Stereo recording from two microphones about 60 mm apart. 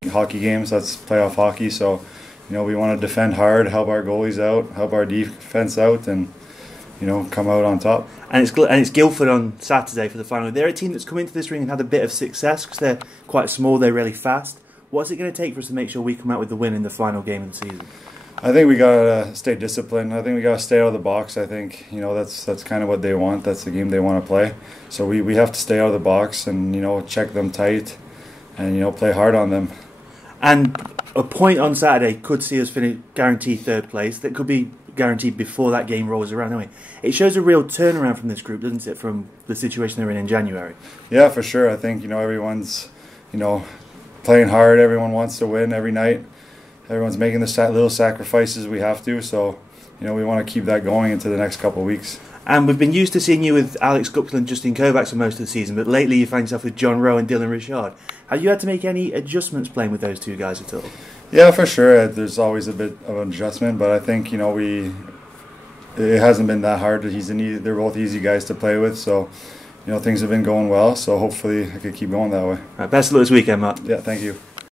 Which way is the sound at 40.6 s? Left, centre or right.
Centre.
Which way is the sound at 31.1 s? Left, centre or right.
Right.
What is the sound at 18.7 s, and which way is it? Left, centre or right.
Speech, centre.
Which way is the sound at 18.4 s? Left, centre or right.
Centre.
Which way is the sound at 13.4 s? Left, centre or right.
Right.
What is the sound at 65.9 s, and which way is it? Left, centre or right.
Speech, centre.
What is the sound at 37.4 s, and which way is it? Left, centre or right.
Speech, right.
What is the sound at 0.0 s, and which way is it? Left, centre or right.
Speech, centre.